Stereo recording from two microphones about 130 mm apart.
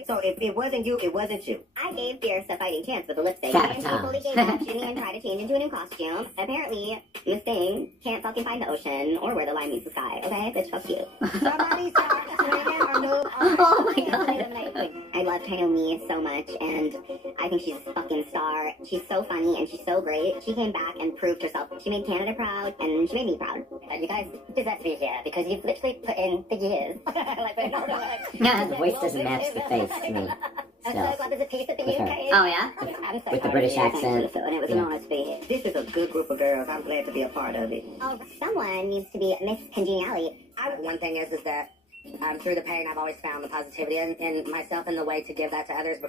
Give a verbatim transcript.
So if it wasn't you, it wasn't you. I gave Fierce a fighting chance with the lip sync, and she fully gave up. Jimmy tried to change into a new costume. Apparently, Miss Thing can't fucking find the ocean or where the line meets the sky. Okay, bitch, fuck you. Somebody start swinging or move on. Oh my god. I love Naomi so much, and I think she's a fucking star. She's so funny and she's so great. She came back and proved herself. She made Canada proud, and she made me proud. And you guys deserve to be here because you've literally put in the years. Like, but no, no, the voice doesn't match the face to me. I'm so glad there's a piece of the U K. Oh yeah? I'm so with the British accent. And it was an honor to be here. This is a good group of girls. I'm glad to be a part of it. Oh, someone needs to be Miss Congeniality. I, one thing is, is that um, through the pain, I've always found the positivity in, in myself and the way to give that to others.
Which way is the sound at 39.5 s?
55° right (ahead or behind).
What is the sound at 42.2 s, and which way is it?
A woman's voice, 50° right (ahead or behind).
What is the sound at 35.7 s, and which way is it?
Speech, 30° right (ahead or behind).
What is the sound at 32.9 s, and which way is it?
A woman's voice, 45° right (ahead or behind).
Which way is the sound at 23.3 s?
50° right (ahead or behind).